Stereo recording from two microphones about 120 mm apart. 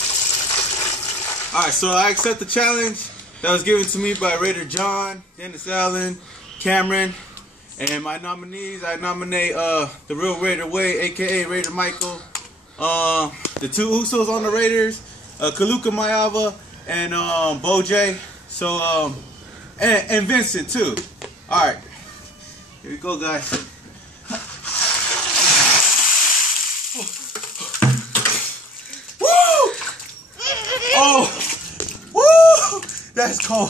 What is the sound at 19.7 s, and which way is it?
Speech, 10° left (ahead or behind).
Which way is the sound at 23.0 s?
10° left (ahead or behind).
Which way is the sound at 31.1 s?
15° left (ahead or behind).